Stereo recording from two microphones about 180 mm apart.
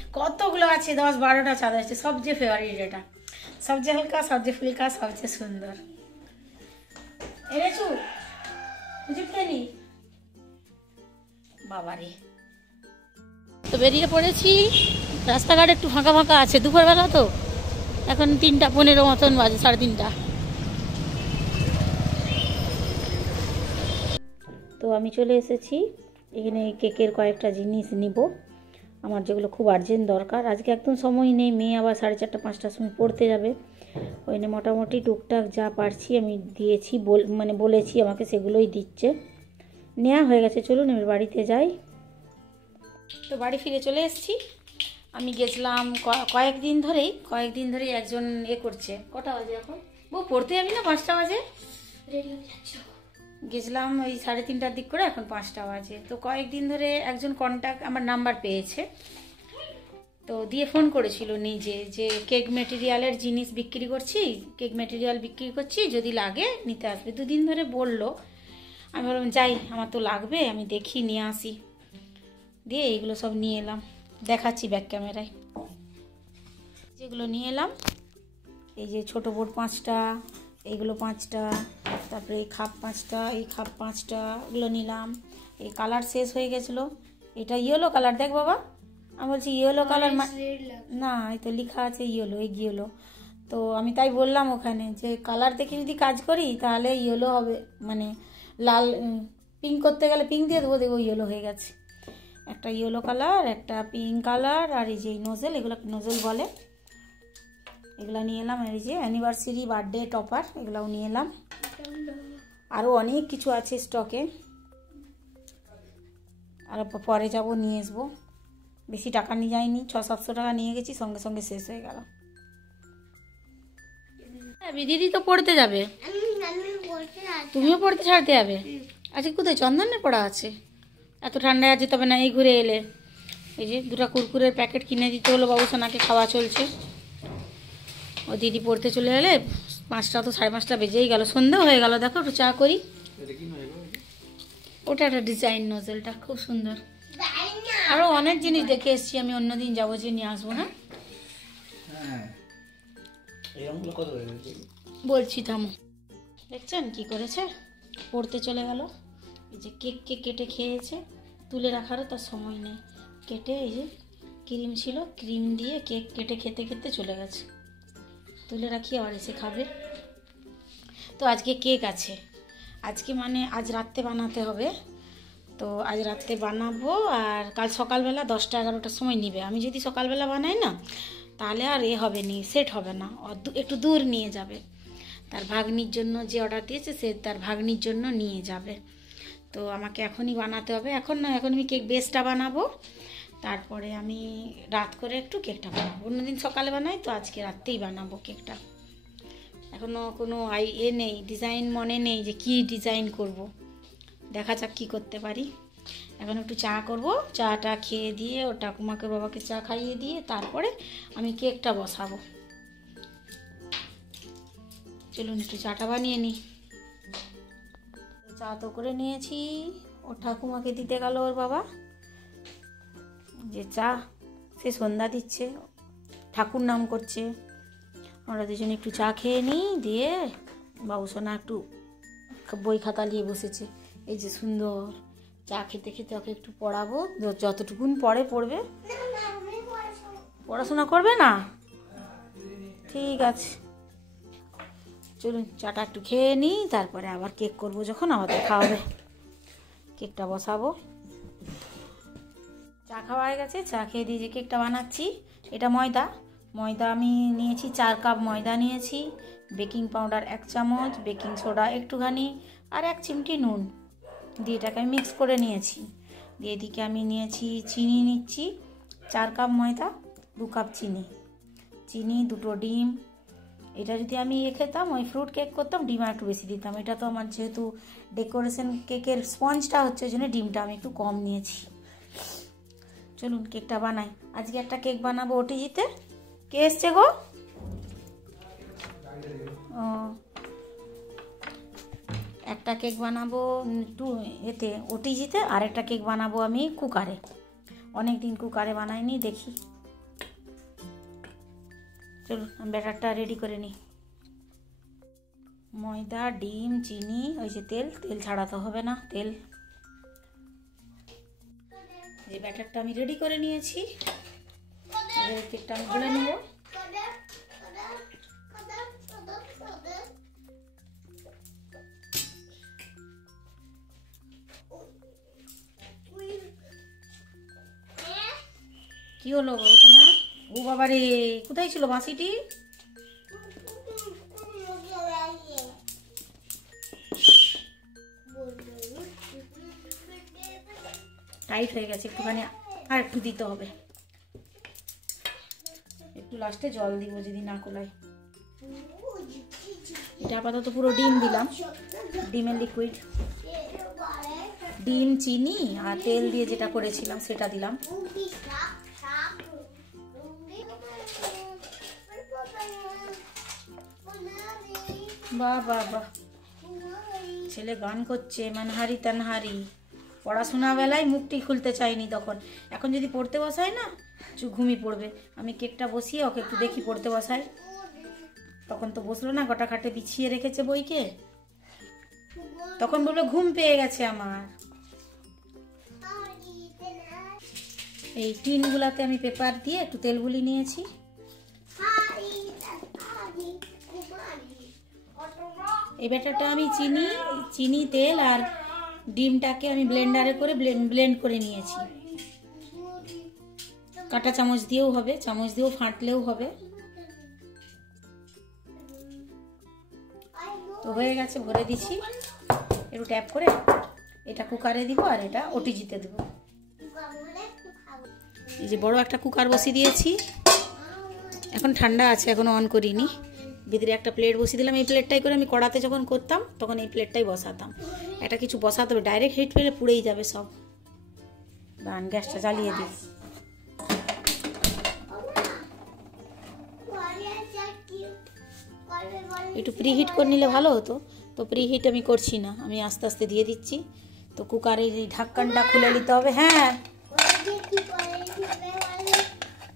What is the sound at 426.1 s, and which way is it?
A woman's voice, 40° left (ahead or behind).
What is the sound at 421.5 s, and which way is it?
Speech, 45° left (ahead or behind).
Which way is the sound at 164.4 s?
25° left (ahead or behind).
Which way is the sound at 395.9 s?
30° left (ahead or behind).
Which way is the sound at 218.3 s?
10° left (ahead or behind).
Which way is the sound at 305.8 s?
5° left (ahead or behind).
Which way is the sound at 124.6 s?
5° right (ahead or behind).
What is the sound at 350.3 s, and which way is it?
A child's voice, 30° left (ahead or behind).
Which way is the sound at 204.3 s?
Centre (ahead or behind).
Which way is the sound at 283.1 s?
10° left (ahead or behind).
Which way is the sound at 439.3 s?
30° left (ahead or behind).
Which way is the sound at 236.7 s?
15° left (ahead or behind).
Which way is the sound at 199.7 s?
5° right (ahead or behind).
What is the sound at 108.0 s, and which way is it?
A woman's voice, 10° left (ahead or behind).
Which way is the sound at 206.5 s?
10° right (ahead or behind).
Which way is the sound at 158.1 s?
25° left (ahead or behind).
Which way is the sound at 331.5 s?
10° left (ahead or behind).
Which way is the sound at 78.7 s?
10° left (ahead or behind).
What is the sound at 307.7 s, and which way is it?
Speech, 5° left (ahead or behind).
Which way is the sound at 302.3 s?
Centre (ahead or behind).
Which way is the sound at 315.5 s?
15° left (ahead or behind).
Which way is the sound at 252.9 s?
Centre (ahead or behind).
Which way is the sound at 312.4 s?
45° left (ahead or behind).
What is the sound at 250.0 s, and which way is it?
Speech, 5° right (ahead or behind).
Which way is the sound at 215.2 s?
5° left (ahead or behind).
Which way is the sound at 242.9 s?
10° left (ahead or behind).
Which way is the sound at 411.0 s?
10° left (ahead or behind).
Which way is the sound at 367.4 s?
5° left (ahead or behind).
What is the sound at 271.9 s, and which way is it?
Speech, 10° left (ahead or behind).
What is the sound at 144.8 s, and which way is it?
A woman's voice, centre (ahead or behind).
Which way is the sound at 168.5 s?
20° left (ahead or behind).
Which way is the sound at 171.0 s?
Centre (ahead or behind).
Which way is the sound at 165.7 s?
15° left (ahead or behind).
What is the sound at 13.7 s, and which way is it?
Speech, 10° right (ahead or behind).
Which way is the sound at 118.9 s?
10° left (ahead or behind).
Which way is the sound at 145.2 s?
15° right (ahead or behind).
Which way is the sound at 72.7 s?
5° left (ahead or behind).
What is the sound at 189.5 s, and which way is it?
A woman's voice, 5° right (ahead or behind).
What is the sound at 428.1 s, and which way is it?
A woman's voice, 50° left (ahead or behind).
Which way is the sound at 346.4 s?
5° right (ahead or behind).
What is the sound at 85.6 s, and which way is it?
Speech, 10° left (ahead or behind).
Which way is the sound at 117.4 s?
15° left (ahead or behind).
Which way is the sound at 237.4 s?
5° left (ahead or behind).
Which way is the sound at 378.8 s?
10° left (ahead or behind).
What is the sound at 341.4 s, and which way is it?
Speech, 10° left (ahead or behind).